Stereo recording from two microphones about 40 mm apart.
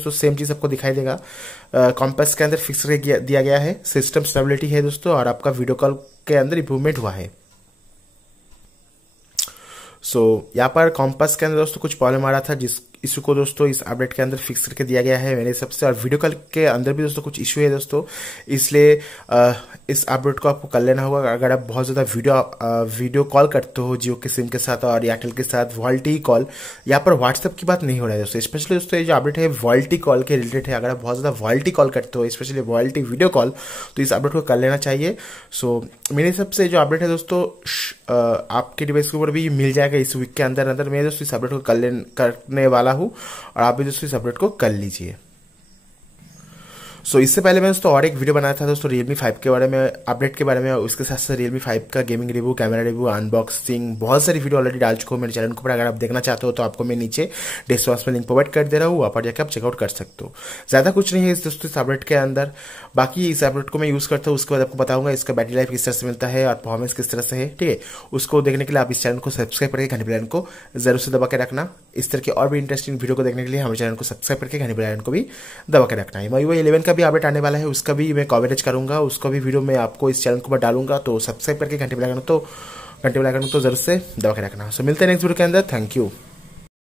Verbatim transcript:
तो सेम चीज आपको दिखाई देगा। कॉम्पास के अंदर फिक्स करके दिया गया है, सिस्टम स्टेबिलिटी है दोस्तों, और आपका वीडियो कॉल के अंदर इंप्रूवमेंट हुआ है। सो so, यहाँ पर कॉम्पास के अंदर दोस्तों कुछ प्रॉब्लम आ रहा था, जिस इशू को दोस्तों इस अपडेट के अंदर फिक्स करके दिया गया है मेरे हिसाब से। और वीडियो कॉल के अंदर भी दोस्तों कुछ इशू है दोस्तों, इसलिए इस अपडेट को आपको कर लेना होगा। अगर आप बहुत ज़्यादा वीडियो आ, वीडियो कॉल करते हो जियो के सिम के साथ और एयरटेल के साथ, वॉल्टी कॉल, यहाँ पर व्हाट्सएप की बात नहीं हो रहा है दोस्तों। स्पेशली दोस्तों ये जो अपडेट है वॉल्टी कॉल के रिलेटेड है। अगर आप बहुत ज़्यादा वॉल्टी कॉल करते हो, स्पेशली वॉल्टी वीडियो कॉल, तो इस अपडेट को कर लेना चाहिए। सो मेरे हिसाब से जो अपडेट है दोस्तों आपके डिवाइस के ऊपर भी मिल जाएगा इस वीक के अंदर अंदर। मैं दोस्तों इस अपडेट को कर ले करने वाला हूँ और आप भी दोस्तों इस अपडेट को कर लीजिए। सो so, इससे पहले मैं दोस्तों और एक वीडियो बनाया था दोस्तों Realme फाइव के बारे में, अपडेट के बारे में, और उसके साथ साथ Realme फाइव का gaming review, camera review, unboxing, बहुत सारी वीडियो ऑलरेडी डाल चुका हूँ मेरे चैनल के ऊपर। अगर आप देखना चाहते हो तो आपको मैं नीचे डिस्क्रिप्शन में लिंक प्रोवाइड कर दे रहा हूँ, वहाँ पर जाकर आप चेकआउट कर सकते हो। ज्यादा कुछ नहीं है इस दोस्तों इस अपडेट के अंदर। बाकी इस अपडेट को मैं यूज करता हूँ, उसके बाद आपको बताऊंगा इसका बैटरी लाइफ किस तरह से मिलता है और परफॉर्मेंस किस तरह से है, ठीक है। उसको देखने के लिए आप इस चैनल को सब्सक्राइब करके घंटी बेल को जरूर से दबा के रखना। इस तरह के और भी इंटरेस्टिंग वीडियो को देखने के लिए हमारे चैनल को सब्सक्राइब करके घंटी बेल को भी दबा के रखना है। वीवो इलेवन का भी अपडेट आने वाला है, उसका भी मैं कवरेज करूंगा, उसका भी वीडियो मैं आपको इस चैनल को डालूंगा, तो सब्सक्राइब करके घंटे बेल आइकन तो घंटे बेल आइकन तो जरूर से दबा के रखना। सो मिलते हैं नेक्स्ट वीडियो के अंदर। Thank you.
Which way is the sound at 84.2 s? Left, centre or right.
Centre.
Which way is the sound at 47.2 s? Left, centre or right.
Centre.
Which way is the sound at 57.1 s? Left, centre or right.
Left.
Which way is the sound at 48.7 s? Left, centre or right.
Centre.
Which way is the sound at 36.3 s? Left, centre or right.
Left.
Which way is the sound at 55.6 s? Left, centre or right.
Left.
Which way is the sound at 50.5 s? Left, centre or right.
Centre.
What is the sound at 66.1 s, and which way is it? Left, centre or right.
Speech, left.